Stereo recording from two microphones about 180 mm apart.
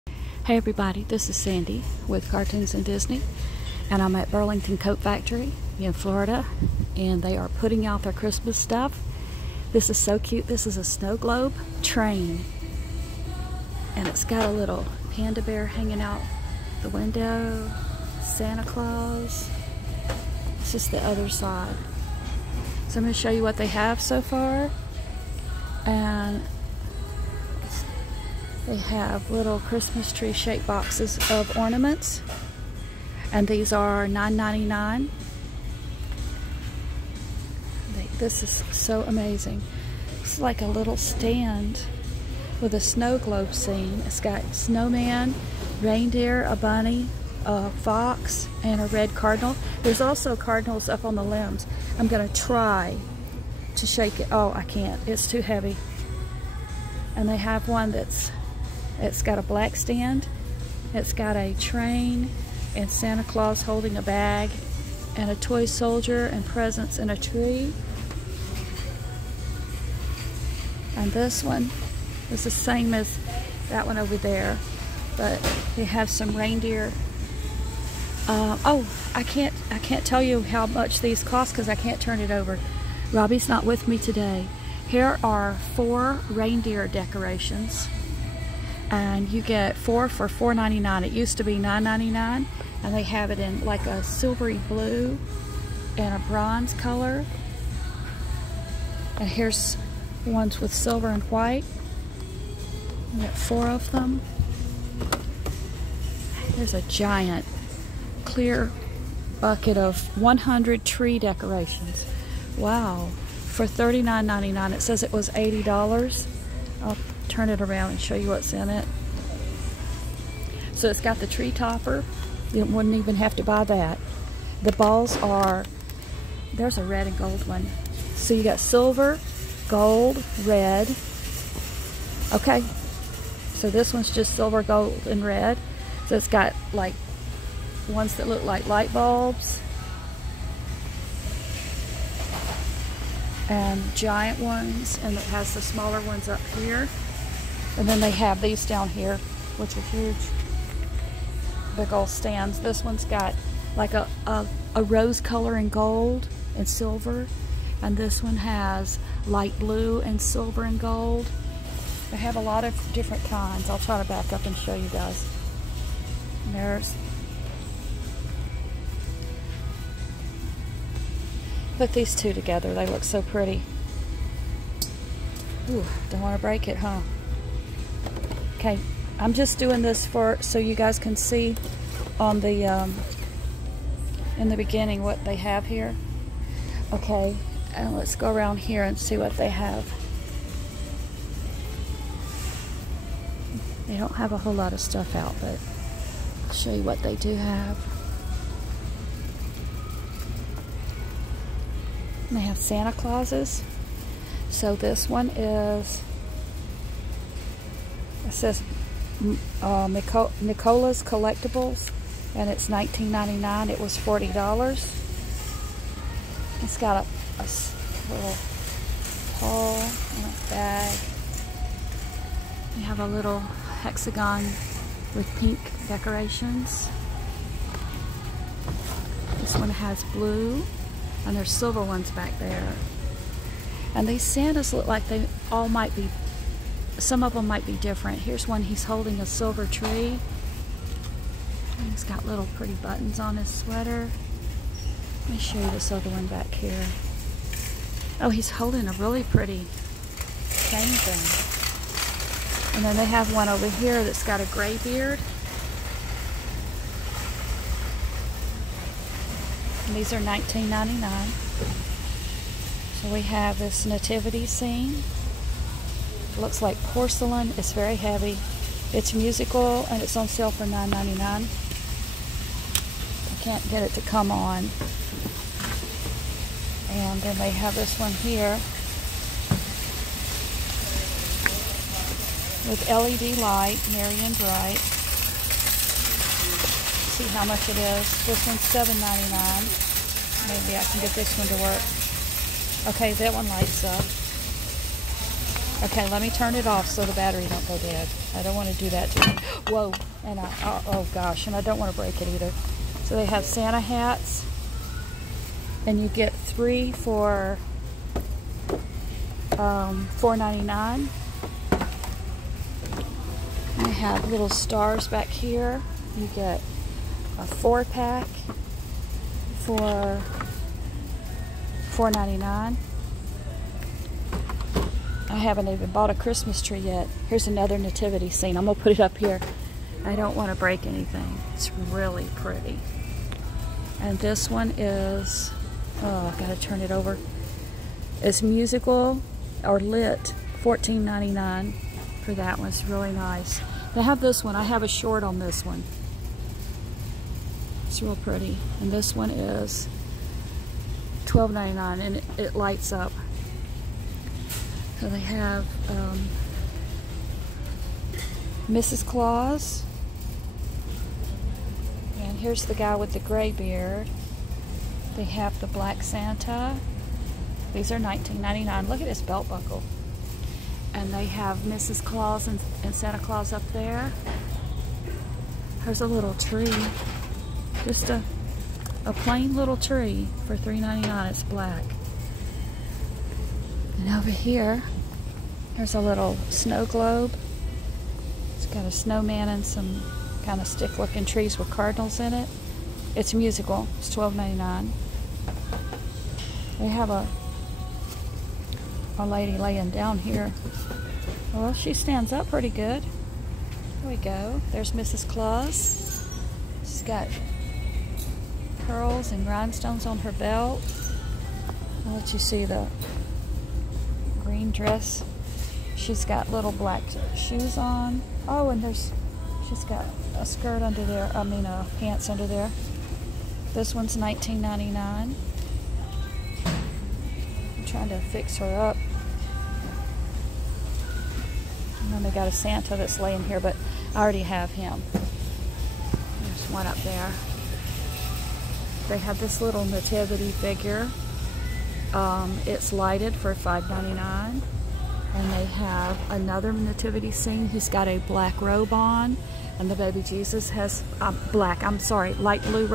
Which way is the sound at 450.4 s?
10° right (ahead or behind).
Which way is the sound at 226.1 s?
15° left (ahead or behind).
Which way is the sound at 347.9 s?
35° right (ahead or behind).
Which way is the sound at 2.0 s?
20° left (ahead or behind).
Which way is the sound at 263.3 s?
5° right (ahead or behind).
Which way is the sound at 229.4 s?
10° right (ahead or behind).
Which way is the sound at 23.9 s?
15° right (ahead or behind).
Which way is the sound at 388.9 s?
5° right (ahead or behind).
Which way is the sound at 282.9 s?
5° left (ahead or behind).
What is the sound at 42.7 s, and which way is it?
Speech, 5° right (ahead or behind).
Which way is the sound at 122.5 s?
20° right (ahead or behind).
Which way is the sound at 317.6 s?
10° right (ahead or behind).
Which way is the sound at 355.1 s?
15° right (ahead or behind).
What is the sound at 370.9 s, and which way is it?
A woman's voice, 5° right (ahead or behind).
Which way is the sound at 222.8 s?
5° right (ahead or behind).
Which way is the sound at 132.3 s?
15° right (ahead or behind).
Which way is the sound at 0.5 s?
Centre (ahead or behind).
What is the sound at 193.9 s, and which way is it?
Speech, 15° right (ahead or behind).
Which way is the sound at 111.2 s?
20° right (ahead or behind).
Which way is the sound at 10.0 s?
10° right (ahead or behind).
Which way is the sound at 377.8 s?
10° right (ahead or behind).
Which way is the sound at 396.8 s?
15° right (ahead or behind).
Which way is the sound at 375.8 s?
10° right (ahead or behind).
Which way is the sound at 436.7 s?
5° right (ahead or behind).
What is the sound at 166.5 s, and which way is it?
Speech, 10° left (ahead or behind).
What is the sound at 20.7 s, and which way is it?
A woman's voice, 35° right (ahead or behind).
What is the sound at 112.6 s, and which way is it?
A woman's voice, centre (ahead or behind).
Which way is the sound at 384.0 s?
15° right (ahead or behind).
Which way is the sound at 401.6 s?
10° right (ahead or behind).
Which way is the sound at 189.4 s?
10° right (ahead or behind).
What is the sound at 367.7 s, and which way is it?
Speech, 5° right (ahead or behind).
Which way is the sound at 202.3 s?
10° right (ahead or behind).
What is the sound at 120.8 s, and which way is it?
Speech, 10° right (ahead or behind).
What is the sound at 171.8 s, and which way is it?
Speech, centre (ahead or behind).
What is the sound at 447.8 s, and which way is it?
Speech, 30° right (ahead or behind).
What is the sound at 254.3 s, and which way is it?
Speech, centre (ahead or behind).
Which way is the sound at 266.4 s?
Centre (ahead or behind).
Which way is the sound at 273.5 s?
15° right (ahead or behind).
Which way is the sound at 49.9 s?
15° right (ahead or behind).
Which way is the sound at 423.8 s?
Centre (ahead or behind).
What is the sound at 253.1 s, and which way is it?
Speech, 15° right (ahead or behind).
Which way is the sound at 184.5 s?
Centre (ahead or behind).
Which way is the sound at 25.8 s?
25° right (ahead or behind).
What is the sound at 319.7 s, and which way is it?
Speech, 20° right (ahead or behind).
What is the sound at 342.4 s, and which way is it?
A woman's voice, 5° right (ahead or behind).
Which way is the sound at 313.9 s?
Centre (ahead or behind).